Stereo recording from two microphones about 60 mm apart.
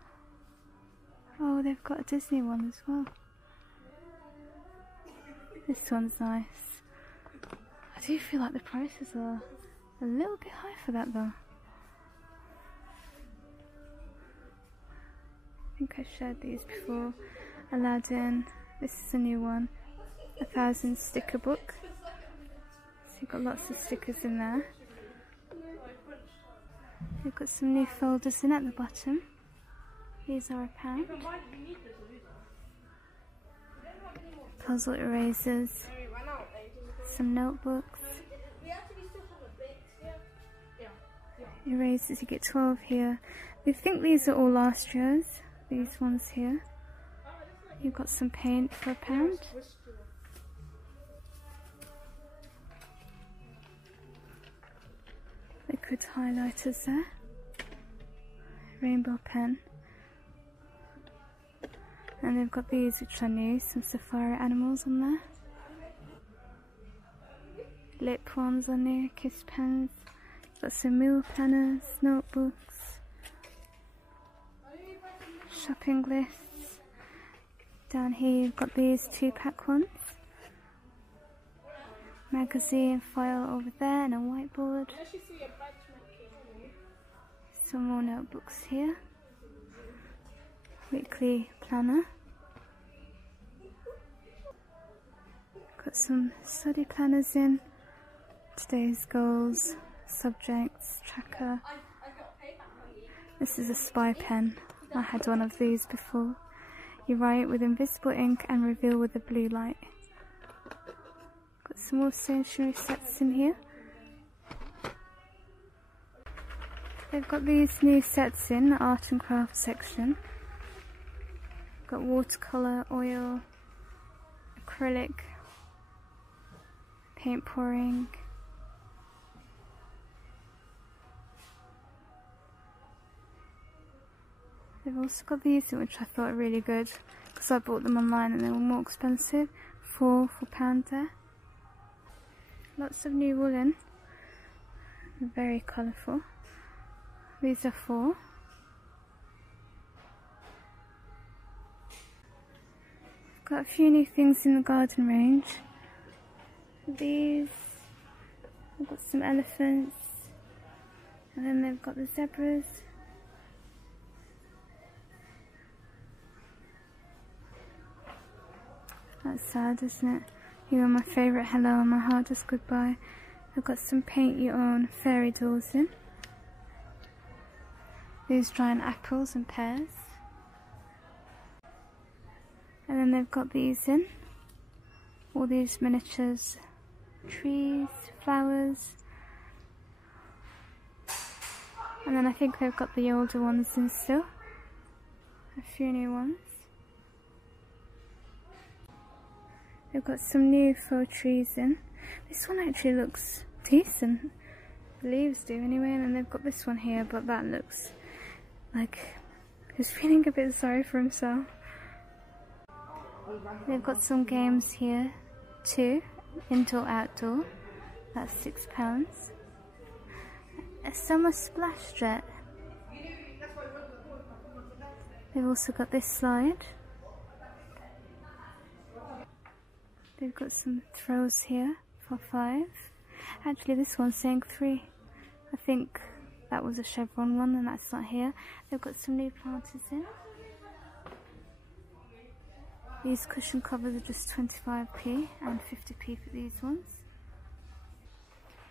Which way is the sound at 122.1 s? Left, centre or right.
Right.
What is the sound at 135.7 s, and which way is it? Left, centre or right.
A woman's voice, right.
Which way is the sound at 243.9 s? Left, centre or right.
Right.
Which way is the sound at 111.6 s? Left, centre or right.
Right.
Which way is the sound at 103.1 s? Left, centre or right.
Right.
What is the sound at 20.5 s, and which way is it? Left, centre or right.
Speech, right.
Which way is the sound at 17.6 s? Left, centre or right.
Right.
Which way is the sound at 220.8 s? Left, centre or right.
Right.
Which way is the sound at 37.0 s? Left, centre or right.
Right.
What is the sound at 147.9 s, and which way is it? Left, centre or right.
A woman's voice, right.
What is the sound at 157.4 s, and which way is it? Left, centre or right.
Speech, centre.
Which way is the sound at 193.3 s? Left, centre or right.
Right.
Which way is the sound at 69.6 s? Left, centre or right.
Right.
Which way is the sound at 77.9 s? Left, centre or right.
Right.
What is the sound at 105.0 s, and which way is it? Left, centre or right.
A woman's voice, right.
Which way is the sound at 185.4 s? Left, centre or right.
Right.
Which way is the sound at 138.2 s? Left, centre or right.
Right.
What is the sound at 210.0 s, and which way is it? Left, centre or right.
A woman's voice, right.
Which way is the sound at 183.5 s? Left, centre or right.
Right.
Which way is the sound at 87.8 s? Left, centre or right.
Right.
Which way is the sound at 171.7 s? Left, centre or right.
Right.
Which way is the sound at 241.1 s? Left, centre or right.
Right.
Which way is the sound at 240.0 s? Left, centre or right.
Centre.